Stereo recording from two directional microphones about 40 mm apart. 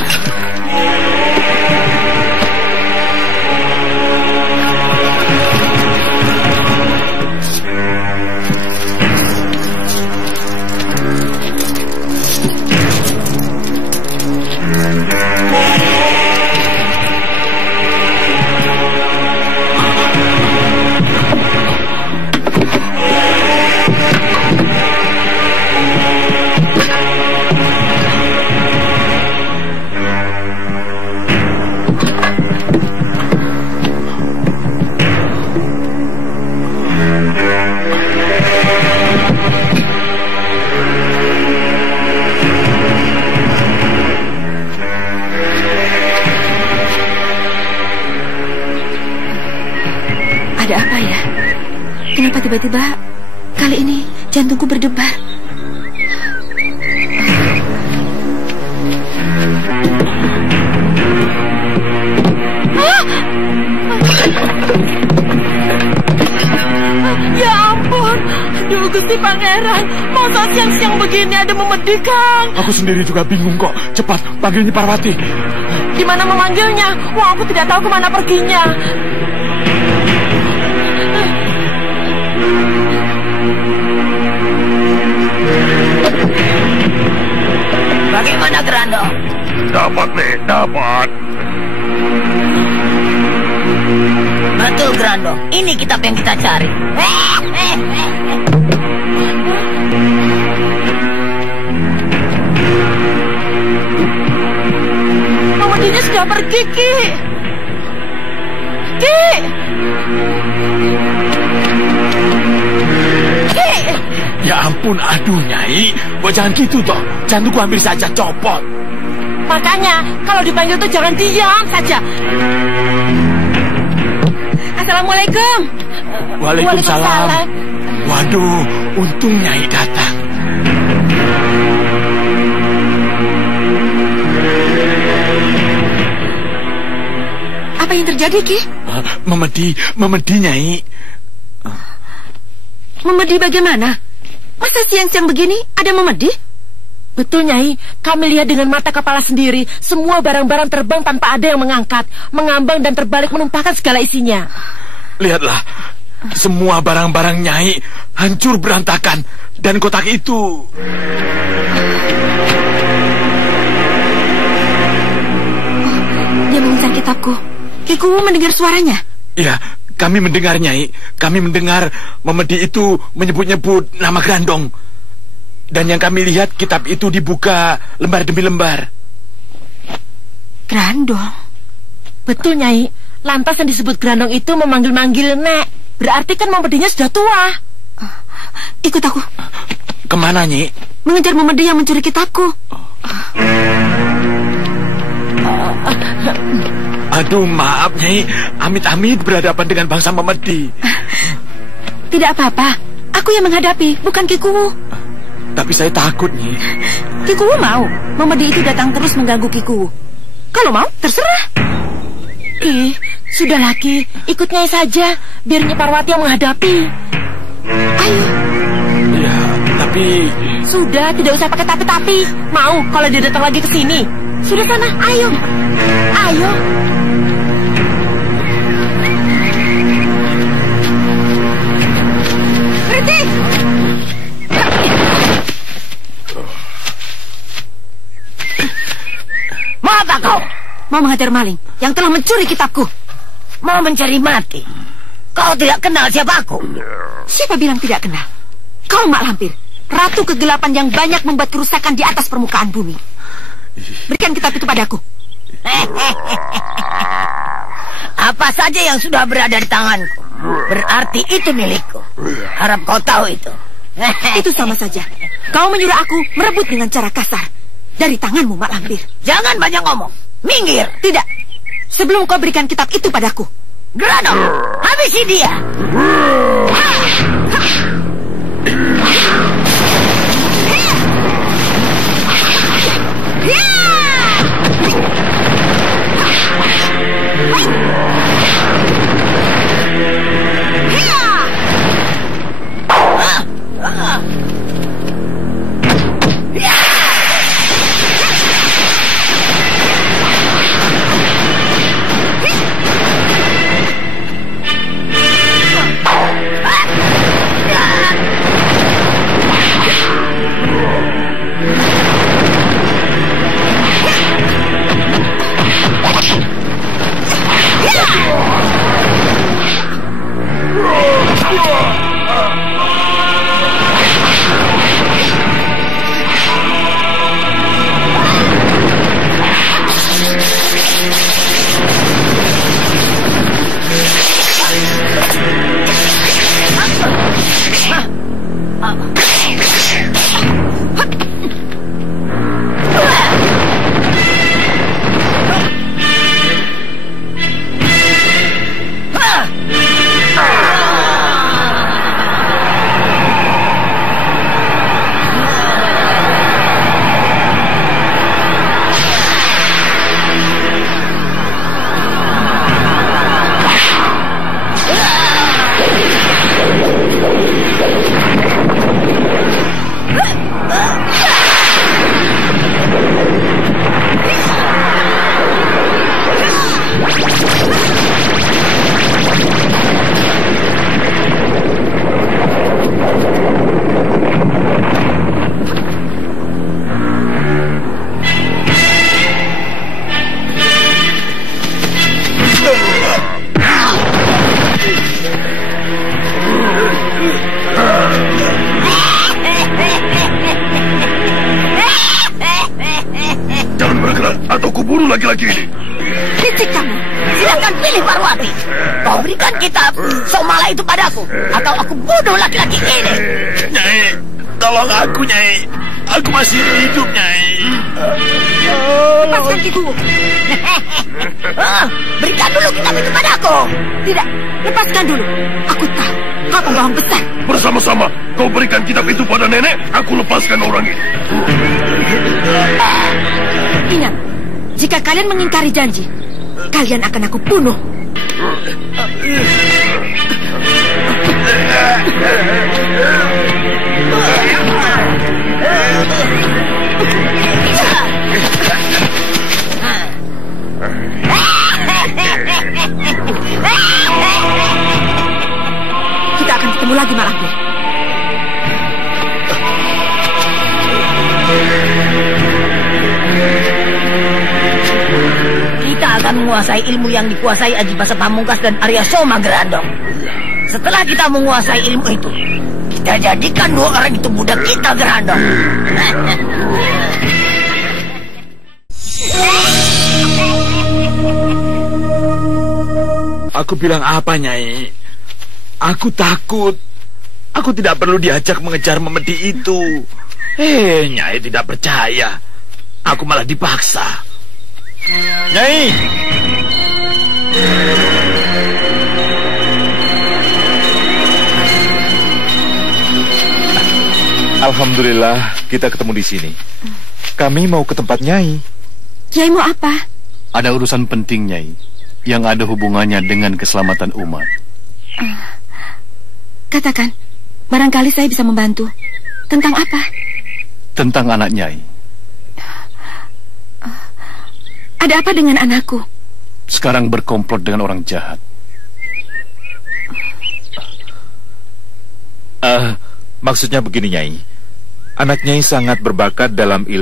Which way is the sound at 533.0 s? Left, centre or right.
Right.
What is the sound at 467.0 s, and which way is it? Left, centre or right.
A man's voice, right.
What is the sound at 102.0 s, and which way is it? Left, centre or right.
Music, right.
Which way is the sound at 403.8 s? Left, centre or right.
Right.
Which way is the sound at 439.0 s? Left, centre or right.
Right.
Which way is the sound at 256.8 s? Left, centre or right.
Right.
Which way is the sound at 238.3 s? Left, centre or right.
Right.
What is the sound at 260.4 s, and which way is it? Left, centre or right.
Speech, right.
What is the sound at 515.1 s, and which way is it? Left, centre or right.
Gasp, right.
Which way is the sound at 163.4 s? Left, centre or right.
Right.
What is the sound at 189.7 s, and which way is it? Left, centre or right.
Speech, right.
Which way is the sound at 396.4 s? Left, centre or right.
Right.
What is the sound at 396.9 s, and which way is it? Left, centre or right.
Music, right.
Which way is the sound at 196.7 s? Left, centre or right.
Right.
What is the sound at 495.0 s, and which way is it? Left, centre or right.
Speech, right.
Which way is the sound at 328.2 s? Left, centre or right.
Right.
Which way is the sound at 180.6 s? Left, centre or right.
Right.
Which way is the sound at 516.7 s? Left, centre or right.
Right.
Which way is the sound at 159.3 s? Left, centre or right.
Right.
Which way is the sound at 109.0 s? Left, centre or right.
Right.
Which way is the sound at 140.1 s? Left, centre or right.
Right.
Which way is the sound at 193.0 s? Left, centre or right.
Right.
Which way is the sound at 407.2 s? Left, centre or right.
Right.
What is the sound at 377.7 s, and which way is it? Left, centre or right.
Music, right.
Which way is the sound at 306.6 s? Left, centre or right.
Right.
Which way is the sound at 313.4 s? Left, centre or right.
Right.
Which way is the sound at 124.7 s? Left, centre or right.
Right.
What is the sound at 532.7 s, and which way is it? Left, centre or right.
Speech, right.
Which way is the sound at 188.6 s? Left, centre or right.
Right.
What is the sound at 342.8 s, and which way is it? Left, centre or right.
Music, right.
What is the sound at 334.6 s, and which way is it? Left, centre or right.
Music, right.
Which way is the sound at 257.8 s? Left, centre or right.
Right.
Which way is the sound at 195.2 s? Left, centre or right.
Right.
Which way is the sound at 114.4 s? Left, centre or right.
Right.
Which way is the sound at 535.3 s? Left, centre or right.
Right.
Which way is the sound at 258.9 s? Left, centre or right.
Right.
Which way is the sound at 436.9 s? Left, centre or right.
Right.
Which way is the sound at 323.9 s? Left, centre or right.
Right.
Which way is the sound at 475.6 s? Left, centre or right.
Right.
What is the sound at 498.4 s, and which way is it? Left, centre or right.
Music, centre.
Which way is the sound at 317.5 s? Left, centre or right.
Right.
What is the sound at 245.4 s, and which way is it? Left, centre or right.
Speech, right.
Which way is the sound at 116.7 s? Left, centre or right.
Right.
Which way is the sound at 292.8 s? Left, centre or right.
Right.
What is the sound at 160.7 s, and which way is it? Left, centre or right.
Music, right.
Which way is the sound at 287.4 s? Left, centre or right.
Right.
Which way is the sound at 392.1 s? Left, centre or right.
Right.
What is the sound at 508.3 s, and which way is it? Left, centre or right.
Speech, right.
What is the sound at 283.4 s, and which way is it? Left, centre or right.
Cat, right.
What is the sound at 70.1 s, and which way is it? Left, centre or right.
Speech, right.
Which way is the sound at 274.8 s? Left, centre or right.
Right.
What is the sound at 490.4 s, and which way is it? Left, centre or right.
Speech, right.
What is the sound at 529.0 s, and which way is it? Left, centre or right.
Bird, right.